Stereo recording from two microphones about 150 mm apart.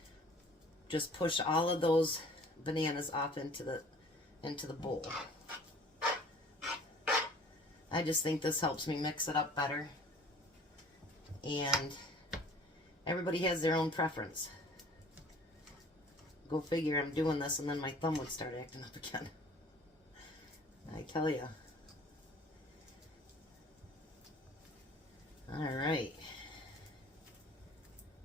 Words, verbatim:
just push all of those bananas off into the into the bowl. I just think this helps me mix it up better. And everybody has their own preference. Go figure, I'm doing this and then my thumb would start acting up again. I tell you. All right.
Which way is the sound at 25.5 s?
35° left (ahead or behind).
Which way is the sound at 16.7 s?
30° left (ahead or behind).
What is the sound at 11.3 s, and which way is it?
Speech, 30° left (ahead or behind).